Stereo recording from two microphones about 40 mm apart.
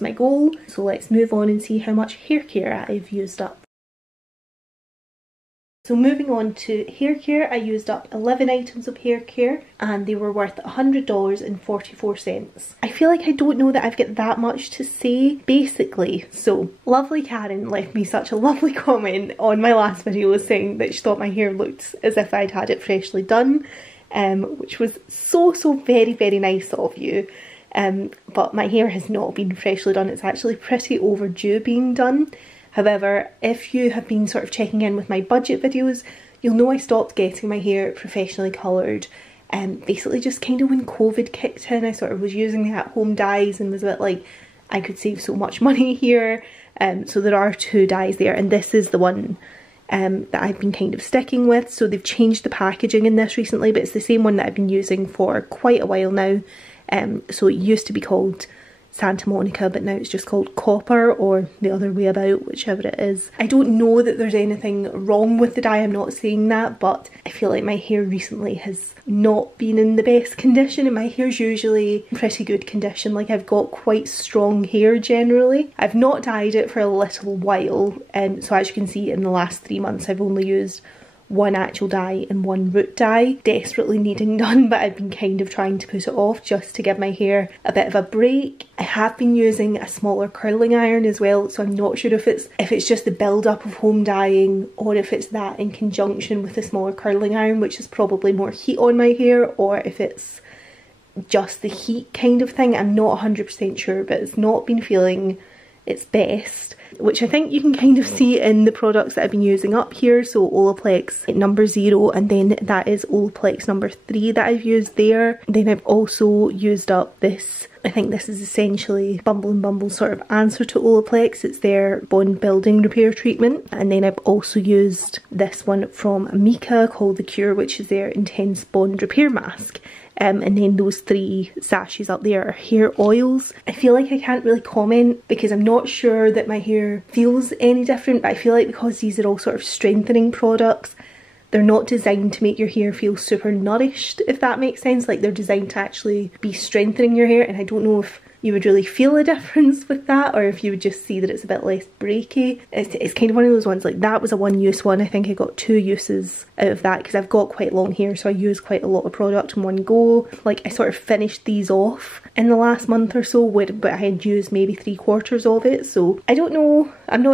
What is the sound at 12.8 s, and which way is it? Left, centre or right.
Speech, right.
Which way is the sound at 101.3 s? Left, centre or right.
Right.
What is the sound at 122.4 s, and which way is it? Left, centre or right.
Speech, right.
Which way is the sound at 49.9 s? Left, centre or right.
Right.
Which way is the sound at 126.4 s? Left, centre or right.
Right.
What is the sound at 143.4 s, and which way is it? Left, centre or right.
Speech, right.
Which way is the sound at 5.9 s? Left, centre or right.
Centre.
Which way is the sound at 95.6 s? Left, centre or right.
Centre.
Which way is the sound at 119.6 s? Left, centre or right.
Centre.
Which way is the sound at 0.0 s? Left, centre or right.
Centre.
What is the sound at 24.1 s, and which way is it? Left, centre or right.
Speech, right.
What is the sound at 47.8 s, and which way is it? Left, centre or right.
Speech, right.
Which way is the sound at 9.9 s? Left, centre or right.
Centre.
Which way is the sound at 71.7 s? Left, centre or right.
Right.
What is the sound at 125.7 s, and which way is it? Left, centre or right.
Speech, centre.